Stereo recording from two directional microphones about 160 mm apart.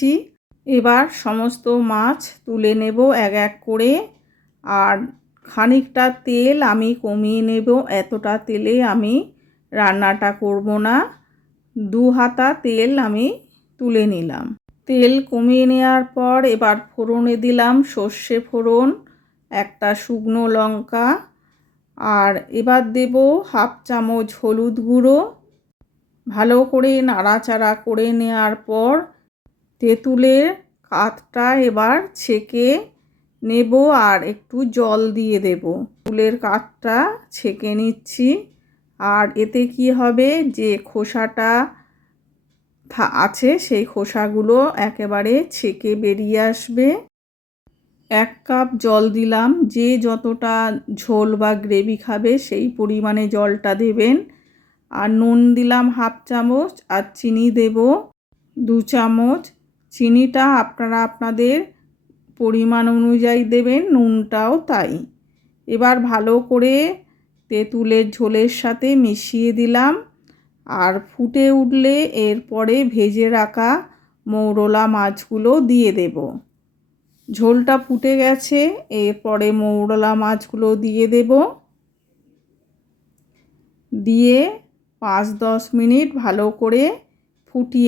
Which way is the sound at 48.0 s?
20° left (ahead or behind).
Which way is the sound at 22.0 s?
20° left (ahead or behind).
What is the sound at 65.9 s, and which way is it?
Speech, 20° left (ahead or behind).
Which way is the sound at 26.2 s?
20° left (ahead or behind).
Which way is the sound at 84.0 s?
20° left (ahead or behind).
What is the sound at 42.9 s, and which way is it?
Speech, 15° left (ahead or behind).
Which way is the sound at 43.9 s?
15° left (ahead or behind).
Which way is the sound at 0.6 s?
15° left (ahead or behind).